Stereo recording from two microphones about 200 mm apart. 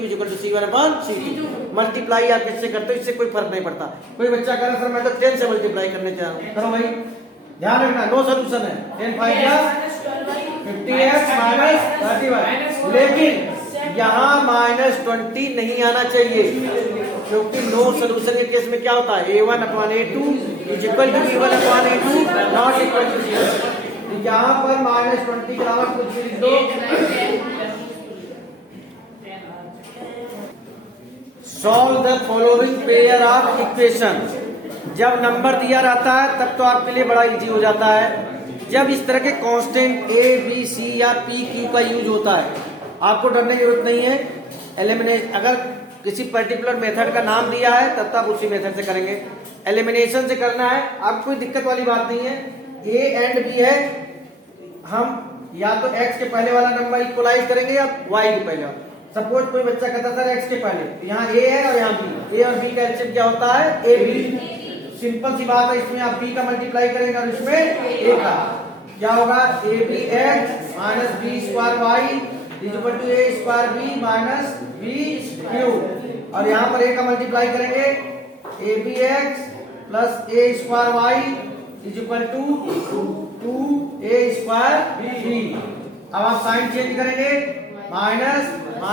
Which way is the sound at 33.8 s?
10° right (ahead or behind).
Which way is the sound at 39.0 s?
10° right (ahead or behind).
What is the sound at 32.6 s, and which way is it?
Speech, 20° right (ahead or behind).